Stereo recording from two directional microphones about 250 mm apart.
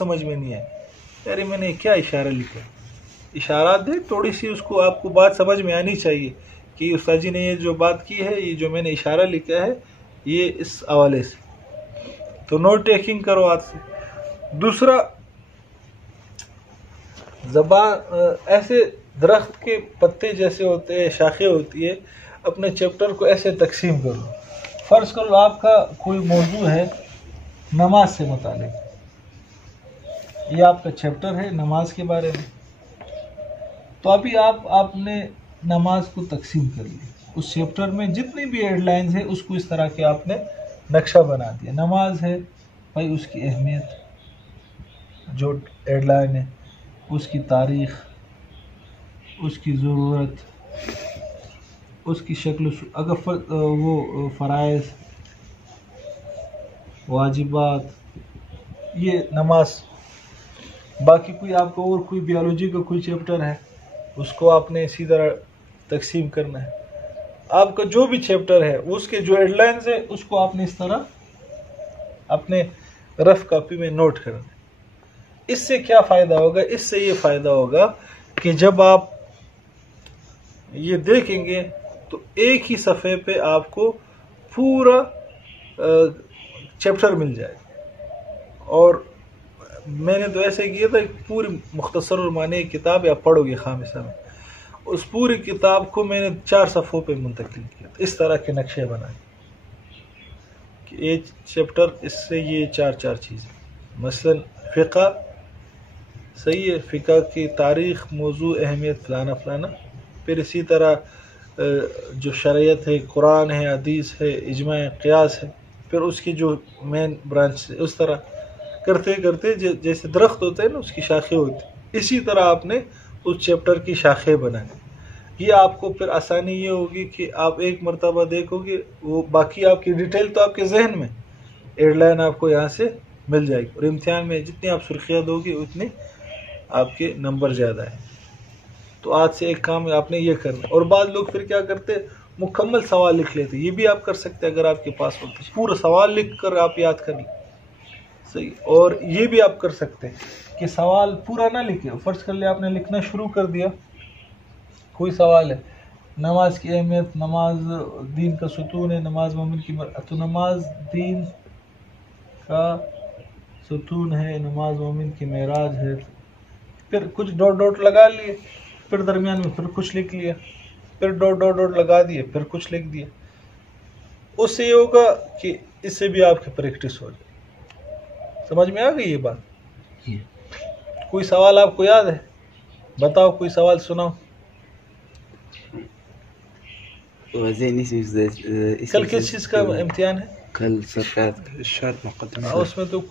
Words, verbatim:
समझ में नहीं आया, अरे मैंने क्या इशारा लिखा। इशारा दे थोड़ी सी, उसको आपको बात समझ में आनी चाहिए कि उस्ताद जी ने ये जो बात की है, ये जो मैंने इशारा लिखा है ये इस हवाले से। तो नोट टेकिंग करो आज से। दूसरा, ज़बान ऐसे दरख्त के पत्ते जैसे होते हैं, शाखें होती है, अपने चैप्टर को ऐसे तकसीम करो। फ़र्ज़ करो आपका कोई मौजू है नमाज से मुतालिक, ये आपका चैप्टर है नमाज के बारे में, तो अभी आप आपने नमाज को तकसीम कर लिया। उस चैप्टर में जितनी भी हेडलाइंस है उसको इस तरह के आपने नक्शा बना दिया। नमाज है भाई, उसकी अहमियत जो हेडलाइन है, उसकी तारीख़, उसकी ज़रूरत, उसकी शक्ल, अगर फर, वो फ़राइज़, वाजिबात, ये नमाज। बाकी कोई आपको और कोई बियोलॉजी का कोई चैप्टर है उसको आपने इसी तरह तकसीम करना है। आपका जो भी चैप्टर है उसके जो हेडलाइंस है उसको आपने इस तरह अपने रफ कॉपी में नोट करना है। इससे क्या फ़ायदा होगा? इससे ये फ़ायदा होगा कि जब आप ये देखेंगे तो एक ही सफ़े पे आपको पूरा चैप्टर मिल जाएगा। और मैंने तो ऐसे किया था, पूरी मुख्तसरुल मानी किताब आप पढ़ोगे खामिसा में, उस पूरी किताब को मैंने चार सफ़ों पे मुंतकिल किया। इस तरह के नक्शे बनाए कि एक चैप्टर इससे ये चार चार चीज़ें, मसलन फ़िक़ा, सही है, फ़िक़ा की तारीख़, मौजू, अहमियत, फलाना फलाना। फिर इसी तरह जो शरीयत है, कुरान है, हदीस है, इजमा है, क़ियास है, फिर उसकी जो मेन ब्रांच है, उस तरह करते करते जैसे दरख्त होते हैं ना उसकी शाखें होती, इसी तरह आपने उस चैप्टर की शाखें बनाई। ये आपको फिर आसानी ये होगी कि आप एक मरतबा देखोगे, वो बाकी आपकी डिटेल तो आपके जहन में, हेडलाइन आपको यहाँ से मिल जाएगी। और इम्तिहान में जितनी आप सुर्खियाँ दोगे उतनी आपके नंबर ज़्यादा है। तो आज से एक काम आपने ये करना। और बाद लोग फिर क्या करते, मुकम्मल सवाल लिख लेते, ये भी आप कर सकते हैं अगर आपके पास वक्त, पूरा सवाल लिख कर आप याद कर लें, सही। और ये भी आप कर सकते हैं कि सवाल पूरा ना लिखे, फ़र्ज़ कर लिया आपने लिखना शुरू कर दिया, कोई सवाल है, नमाज की अहमियत, नमाज दीन का सुतून है, नमाज मोमिन की मर, तो नमाज दीन का सुतून है, नमाज मोमिन की मेराज है, फिर कुछ डॉट डॉट लगा लिए, फिर दरमियान में फिर कुछ लिख लिया, फिर डॉट डॉट डॉट लगा दिए, फिर कुछ लिख दिया। उससे ये होगा कि इससे भी आपकी प्रैक्टिस हो जाए। समझ में आ गई ये बात? कोई सवाल आपको याद है? बताओ, कोई सवाल सुनाओ। कल किस चीज़ का इम्तिहान है? कल सरकार शायद मुकद्दमा, उसमें तो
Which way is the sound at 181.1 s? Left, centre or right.
Centre.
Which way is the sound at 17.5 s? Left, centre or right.
Centre.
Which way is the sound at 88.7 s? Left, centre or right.
Centre.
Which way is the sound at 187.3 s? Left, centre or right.
Left.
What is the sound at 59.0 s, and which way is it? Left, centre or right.
Speech, centre.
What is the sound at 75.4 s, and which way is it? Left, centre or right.
A man's voice, centre.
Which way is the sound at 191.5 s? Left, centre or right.
Right.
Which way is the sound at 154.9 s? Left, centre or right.
Centre.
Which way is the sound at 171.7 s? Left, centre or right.
Centre.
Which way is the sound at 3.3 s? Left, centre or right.
Centre.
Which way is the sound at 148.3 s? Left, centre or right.
Centre.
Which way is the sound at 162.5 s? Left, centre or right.
Centre.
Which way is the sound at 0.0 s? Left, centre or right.
Centre.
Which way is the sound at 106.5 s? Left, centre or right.
Centre.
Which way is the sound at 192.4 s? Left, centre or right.
Centre.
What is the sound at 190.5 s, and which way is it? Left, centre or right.
Speech, left.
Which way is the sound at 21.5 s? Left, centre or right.
Centre.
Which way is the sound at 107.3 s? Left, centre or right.
Centre.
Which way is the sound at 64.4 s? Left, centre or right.
Centre.